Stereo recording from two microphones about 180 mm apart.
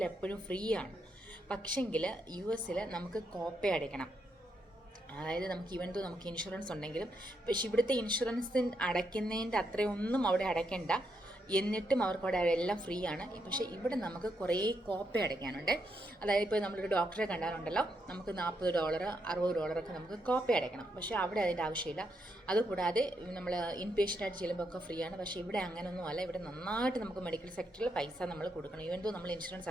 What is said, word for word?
എപ്പോഴും ഫ്രീ ആണ്. പക്ഷെങ്കിൽ യു എസിൽ നമുക്ക് കോപ്പേ അടയ്ക്കണം. അതായത് നമുക്ക് ഈവൻ തോ നമുക്ക് ഇൻഷുറൻസ് ഉണ്ടെങ്കിലും, പക്ഷെ ഇവിടുത്തെ ഇൻഷുറൻസ് അടയ്ക്കുന്നതിൻ്റെ അത്രയൊന്നും അവിടെ അടയ്ക്കണ്ട, എന്നിട്ടും അവർക്ക് അവിടെ എല്ലാം ഫ്രീ ആണ്. പക്ഷേ ഇവിടെ നമുക്ക് കുറേ കോപ്പേ അടയ്ക്കാനുണ്ട്. അതായത് ഇപ്പോൾ നമ്മളൊരു ഡോക്ടറെ കണ്ടാലുണ്ടല്ലോ, നമുക്ക് നാൽപ്പത് ഡോളർ അറുപത് ഡോളറൊക്കെ നമുക്ക് കോപ്പേ അടയ്ക്കണം. പക്ഷേ അവിടെ അതിൻ്റെ ആവശ്യമില്ല. അതുകൂടാതെ നമ്മൾ ഇൻപേഷ്യൻ്റായിട്ട് ചെല്ലുമ്പോൾ ഒക്കെ ഫ്രീ ആണ്. പക്ഷേ ഇവിടെ അങ്ങനെയൊന്നും അല്ല. ഇവിടെ നന്നായിട്ട് നമുക്ക് മെഡിക്കൽ സെക്ടറിൽ പൈസ നമ്മൾ കൊടുക്കണം. ഈവൻ തോ നമ്മൾ ഇൻഷുറൻസ്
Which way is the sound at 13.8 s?
5° left (ahead or behind).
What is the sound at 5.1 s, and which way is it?
A woman's voice, 5° left (ahead or behind).